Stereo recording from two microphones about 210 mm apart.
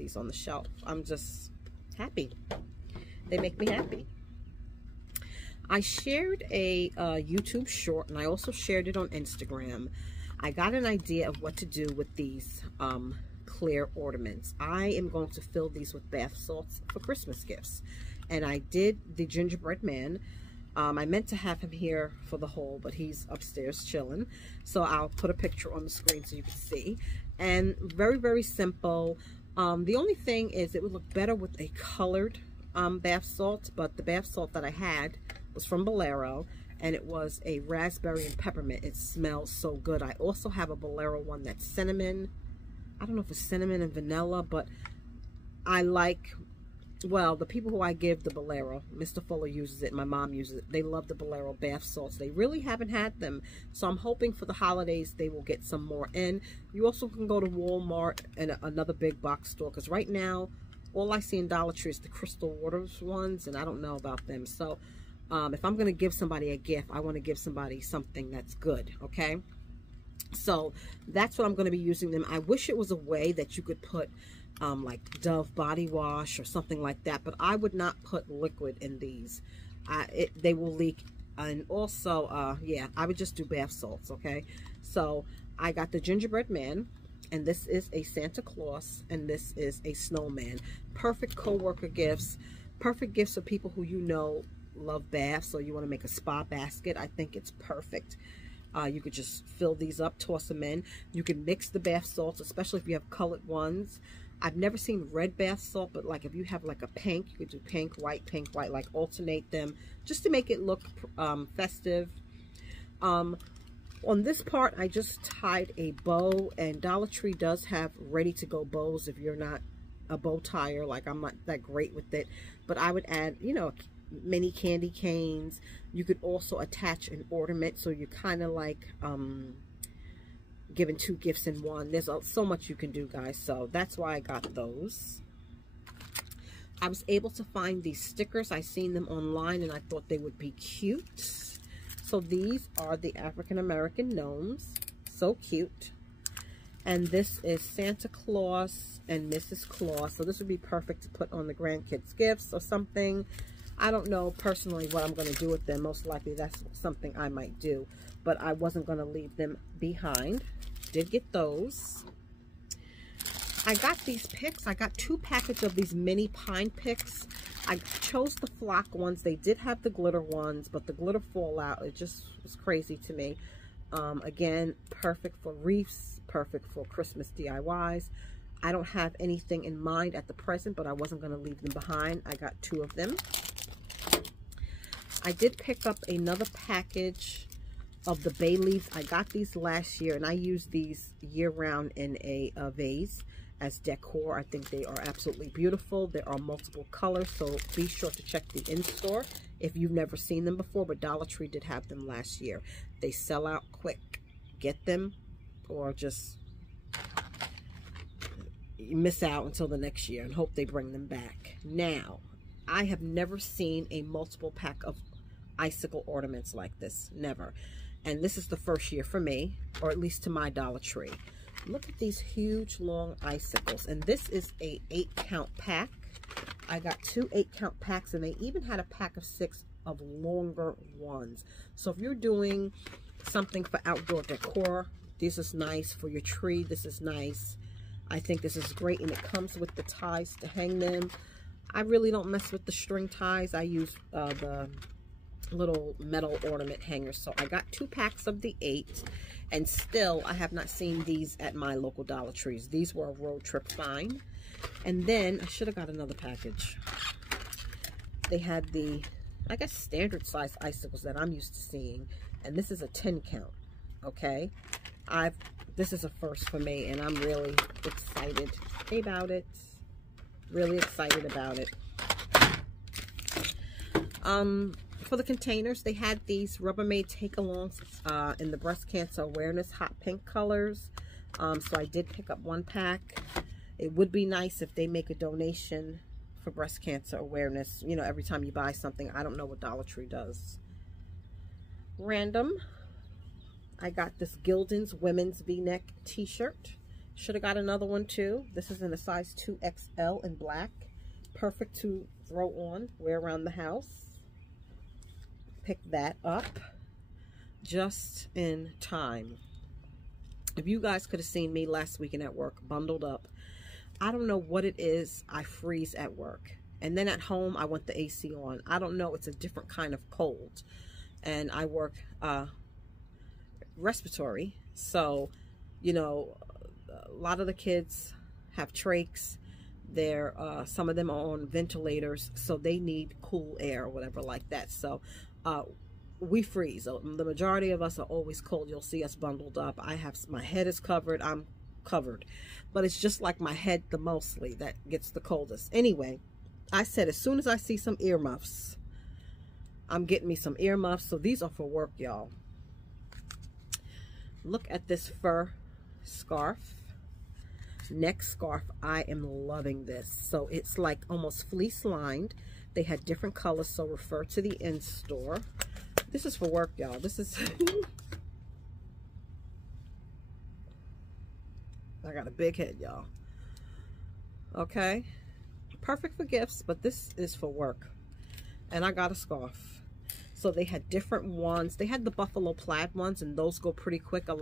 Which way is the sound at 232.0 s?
25° right (ahead or behind).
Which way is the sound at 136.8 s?
Centre (ahead or behind).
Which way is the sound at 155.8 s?
10° right (ahead or behind).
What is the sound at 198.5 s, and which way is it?
Speech, 25° left (ahead or behind).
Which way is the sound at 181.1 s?
10° right (ahead or behind).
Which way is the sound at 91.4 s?
5° right (ahead or behind).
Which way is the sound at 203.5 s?
5° right (ahead or behind).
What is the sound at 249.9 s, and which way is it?
Speech, 5° right (ahead or behind).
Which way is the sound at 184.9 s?
15° right (ahead or behind).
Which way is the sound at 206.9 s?
15° right (ahead or behind).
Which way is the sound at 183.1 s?
25° left (ahead or behind).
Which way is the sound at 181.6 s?
5° left (ahead or behind).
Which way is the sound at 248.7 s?
5° right (ahead or behind).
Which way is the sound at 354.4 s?
Centre (ahead or behind).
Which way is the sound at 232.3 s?
5° right (ahead or behind).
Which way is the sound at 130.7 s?
5° right (ahead or behind).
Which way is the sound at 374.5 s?
5° right (ahead or behind).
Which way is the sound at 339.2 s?
5° right (ahead or behind).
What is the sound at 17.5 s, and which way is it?
Speech, 5° right (ahead or behind).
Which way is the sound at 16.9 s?
5° left (ahead or behind).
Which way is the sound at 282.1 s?
5° right (ahead or behind).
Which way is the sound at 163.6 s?
5° right (ahead or behind).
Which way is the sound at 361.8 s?
5° right (ahead or behind).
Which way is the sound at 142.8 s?
10° right (ahead or behind).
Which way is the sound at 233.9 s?
10° left (ahead or behind).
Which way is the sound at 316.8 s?
5° right (ahead or behind).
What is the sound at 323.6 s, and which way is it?
Speech, 5° right (ahead or behind).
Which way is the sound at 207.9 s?
5° right (ahead or behind).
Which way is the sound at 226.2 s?
Centre (ahead or behind).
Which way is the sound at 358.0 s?
5° right (ahead or behind).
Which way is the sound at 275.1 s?
Centre (ahead or behind).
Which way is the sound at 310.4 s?
Centre (ahead or behind).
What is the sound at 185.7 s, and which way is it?
Speech, 10° right (ahead or behind).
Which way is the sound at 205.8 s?
5° right (ahead or behind).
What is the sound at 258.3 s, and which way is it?
Speech, 5° right (ahead or behind).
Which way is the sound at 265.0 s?
5° right (ahead or behind).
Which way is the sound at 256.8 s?
10° left (ahead or behind).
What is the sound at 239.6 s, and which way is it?
Speech, 20° right (ahead or behind).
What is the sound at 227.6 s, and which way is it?
Speech, 5° right (ahead or behind).